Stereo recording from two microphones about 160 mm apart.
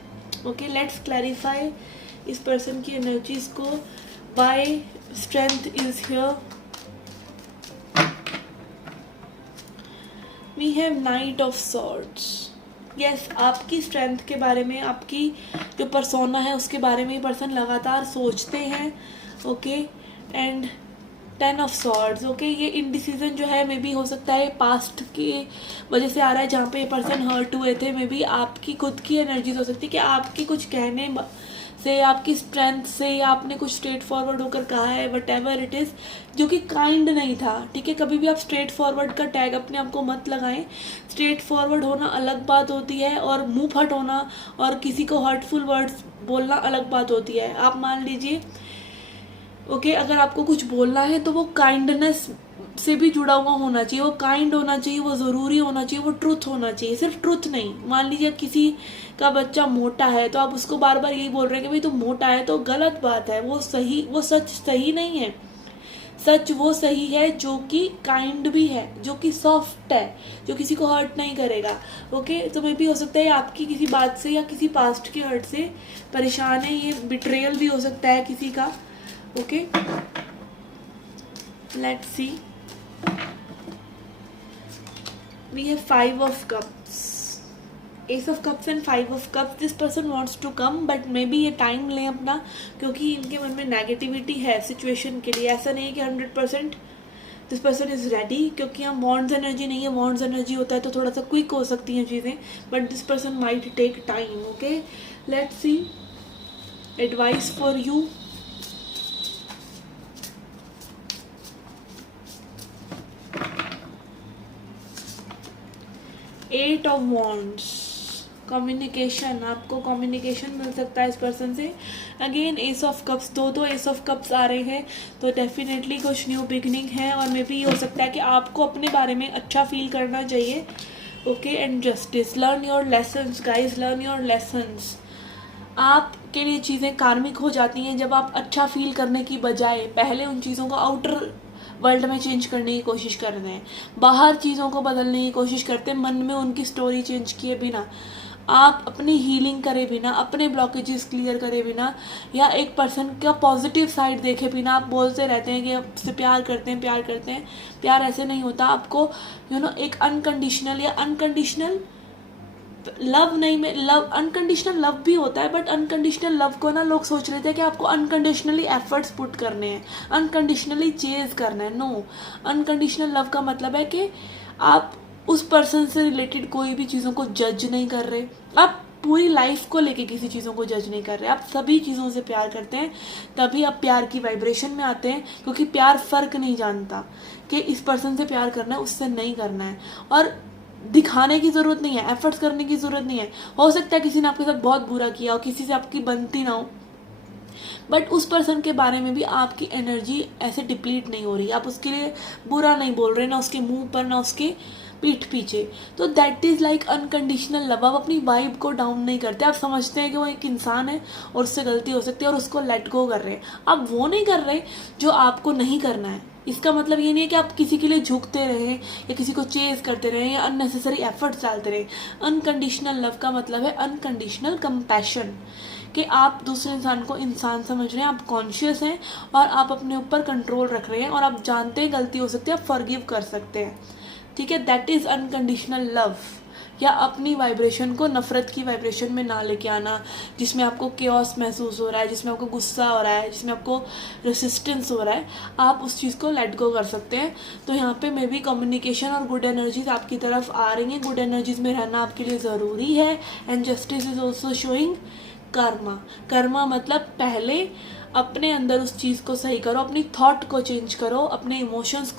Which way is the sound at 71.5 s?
45° left (ahead or behind).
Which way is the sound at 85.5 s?
60° left (ahead or behind).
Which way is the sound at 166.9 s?
25° left (ahead or behind).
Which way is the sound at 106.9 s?
55° left (ahead or behind).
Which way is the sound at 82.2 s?
55° left (ahead or behind).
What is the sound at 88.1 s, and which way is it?
A woman's voice, 50° left (ahead or behind).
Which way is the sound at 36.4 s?
30° left (ahead or behind).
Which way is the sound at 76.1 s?
65° left (ahead or behind).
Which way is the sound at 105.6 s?
60° left (ahead or behind).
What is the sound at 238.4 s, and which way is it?
A woman's voice, 25° left (ahead or behind).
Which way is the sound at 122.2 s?
45° left (ahead or behind).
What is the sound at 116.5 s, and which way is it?
A woman's voice, 50° left (ahead or behind).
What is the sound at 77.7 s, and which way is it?
A woman's voice, 60° left (ahead or behind).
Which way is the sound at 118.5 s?
60° left (ahead or behind).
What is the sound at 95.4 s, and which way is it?
A woman's voice, 55° left (ahead or behind).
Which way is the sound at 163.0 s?
40° left (ahead or behind).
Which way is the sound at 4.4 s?
55° left (ahead or behind).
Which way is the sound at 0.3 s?
45° left (ahead or behind).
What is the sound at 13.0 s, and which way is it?
A woman's voice, 50° left (ahead or behind).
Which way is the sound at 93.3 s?
55° left (ahead or behind).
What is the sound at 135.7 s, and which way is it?
A woman's voice, 30° left (ahead or behind).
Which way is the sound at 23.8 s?
35° left (ahead or behind).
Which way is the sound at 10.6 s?
45° left (ahead or behind).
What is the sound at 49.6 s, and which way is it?
Speech, 45° left (ahead or behind).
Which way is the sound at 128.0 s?
40° left (ahead or behind).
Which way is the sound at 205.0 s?
30° left (ahead or behind).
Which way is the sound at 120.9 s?
55° left (ahead or behind).